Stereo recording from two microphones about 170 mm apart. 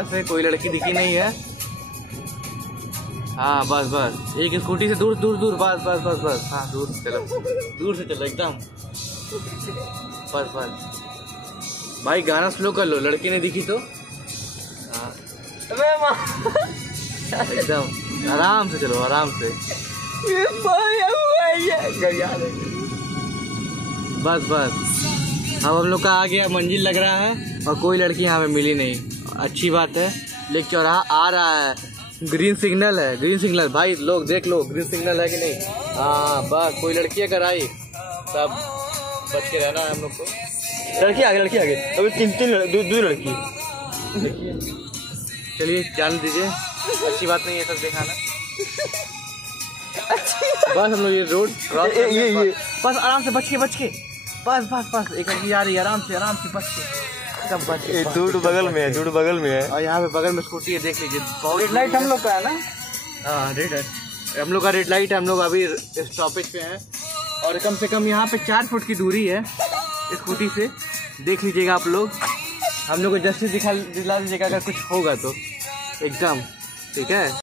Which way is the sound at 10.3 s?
20° right (ahead or behind).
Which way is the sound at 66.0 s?
20° right (ahead or behind).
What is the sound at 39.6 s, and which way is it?
Speech, 30° right (ahead or behind).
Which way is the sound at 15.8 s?
15° right (ahead or behind).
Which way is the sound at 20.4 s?
15° right (ahead or behind).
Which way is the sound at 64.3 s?
5° right (ahead or behind).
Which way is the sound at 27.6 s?
20° right (ahead or behind).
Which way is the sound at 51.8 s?
5° right (ahead or behind).